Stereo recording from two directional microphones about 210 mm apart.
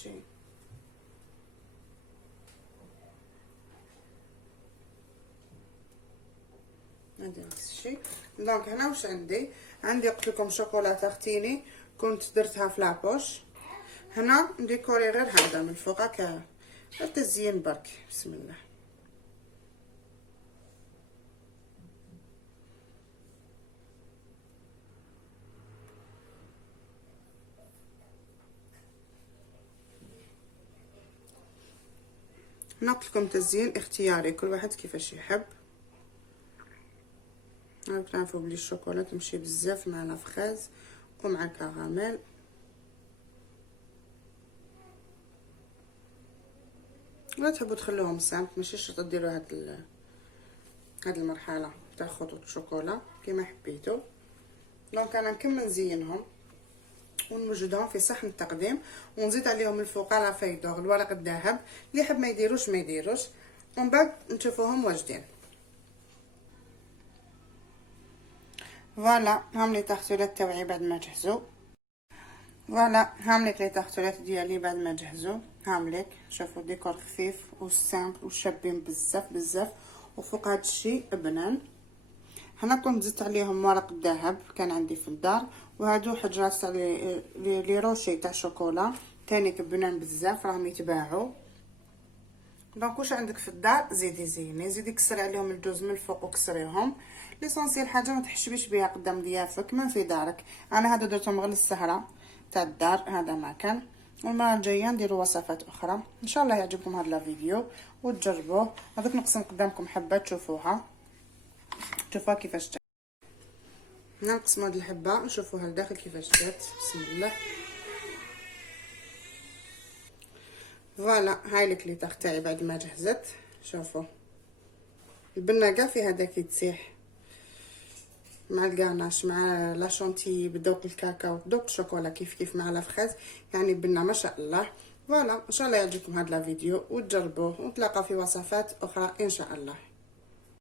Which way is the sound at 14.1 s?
45° left (ahead or behind).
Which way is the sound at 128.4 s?
35° left (ahead or behind).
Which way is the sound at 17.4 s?
50° left (ahead or behind).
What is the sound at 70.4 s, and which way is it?
Speech, 5° right (ahead or behind).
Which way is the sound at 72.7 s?
5° right (ahead or behind).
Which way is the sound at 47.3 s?
55° left (ahead or behind).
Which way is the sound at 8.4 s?
50° left (ahead or behind).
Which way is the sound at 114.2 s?
50° left (ahead or behind).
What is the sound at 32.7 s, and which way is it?
Speech, 55° left (ahead or behind).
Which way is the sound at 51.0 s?
55° left (ahead or behind).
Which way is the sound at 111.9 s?
5° left (ahead or behind).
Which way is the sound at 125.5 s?
35° left (ahead or behind).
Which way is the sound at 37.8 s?
55° left (ahead or behind).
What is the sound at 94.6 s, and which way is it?
Speech, 10° right (ahead or behind).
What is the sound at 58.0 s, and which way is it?
Speech, 50° left (ahead or behind).